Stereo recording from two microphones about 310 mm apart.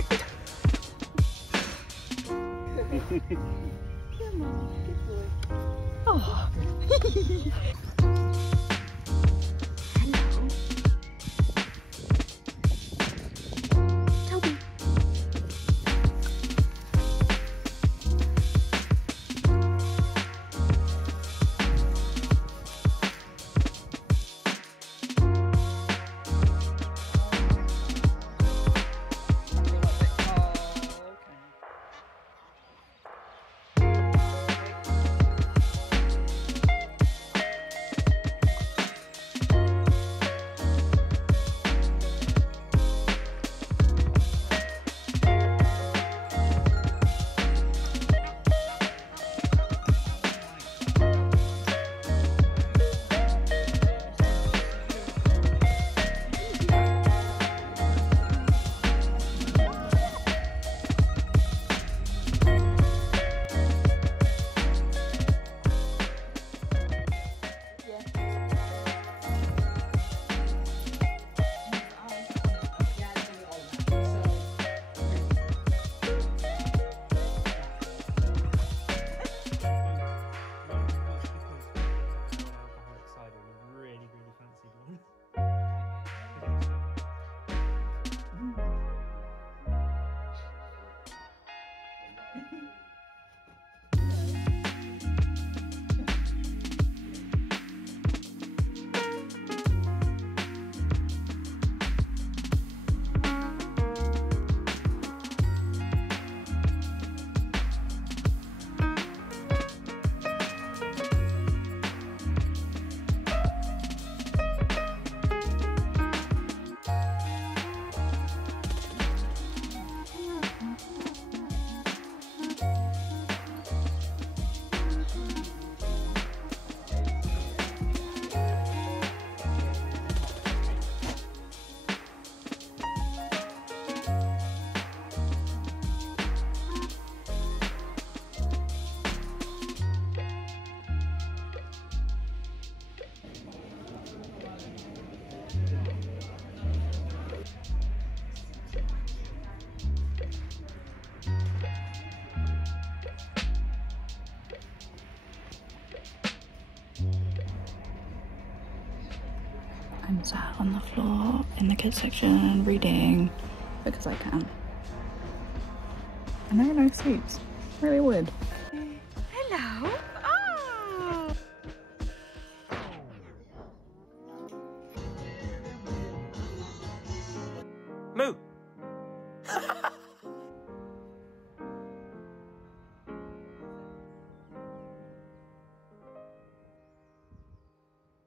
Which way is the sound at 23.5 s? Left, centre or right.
Centre.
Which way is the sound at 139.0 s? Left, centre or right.
Centre.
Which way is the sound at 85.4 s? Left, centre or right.
Centre.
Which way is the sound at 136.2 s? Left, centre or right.
Centre.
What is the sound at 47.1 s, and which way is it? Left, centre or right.
Music, centre.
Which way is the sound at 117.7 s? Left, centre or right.
Centre.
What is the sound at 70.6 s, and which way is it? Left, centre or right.
Music, centre.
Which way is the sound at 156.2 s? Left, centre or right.
Centre.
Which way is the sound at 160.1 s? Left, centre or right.
Centre.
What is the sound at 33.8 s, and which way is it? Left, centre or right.
Music, centre.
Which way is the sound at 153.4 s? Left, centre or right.
Centre.